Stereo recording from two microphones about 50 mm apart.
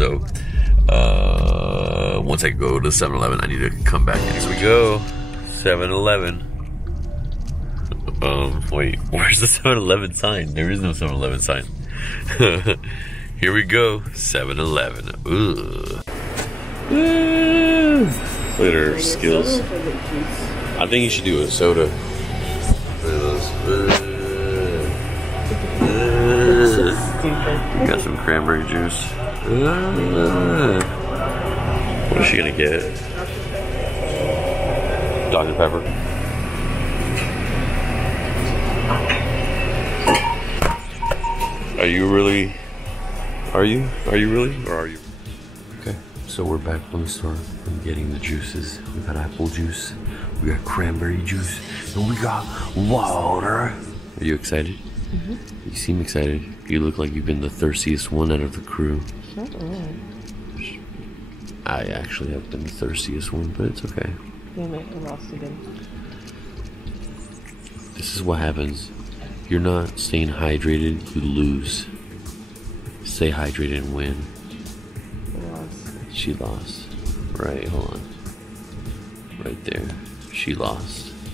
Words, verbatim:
So uh, once I go to seven eleven, I need to come back. Here we go, seven eleven. Um, wait, where's the seven eleven sign? There is no seven eleven sign. Here we go, seven eleven. Ooh. Ooh. Look at her skills. I think you should do a soda. Look at those. Uh, got some cranberry juice. Uh, what is she gonna get? Doctor Pepper. Are you really? Are you? Are you really? Or are you? Okay, so we're back from the store. I'm getting the juices. We got apple juice, we got cranberry juice, and we got water. Are you excited? Mm-hmm. You seem excited. You look like you've been the thirstiest one out of the crew. Shut up. I actually have been the thirstiest one, but it's okay. Damn it, I lost again. This is what happens. You're not staying hydrated, you lose. Stay hydrated and win. I lost. She lost. Right, hold on. Right there. She lost.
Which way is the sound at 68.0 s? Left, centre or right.
Centre.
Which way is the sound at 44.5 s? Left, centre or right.
Centre.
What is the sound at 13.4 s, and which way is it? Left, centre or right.
Speech, centre.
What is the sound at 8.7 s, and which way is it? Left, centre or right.
Music, left.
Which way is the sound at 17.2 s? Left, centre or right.
Left.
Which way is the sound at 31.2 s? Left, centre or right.
Centre.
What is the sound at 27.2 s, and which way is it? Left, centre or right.
Speech, left.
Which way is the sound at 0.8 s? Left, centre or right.
Centre.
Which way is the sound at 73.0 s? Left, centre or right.
Centre.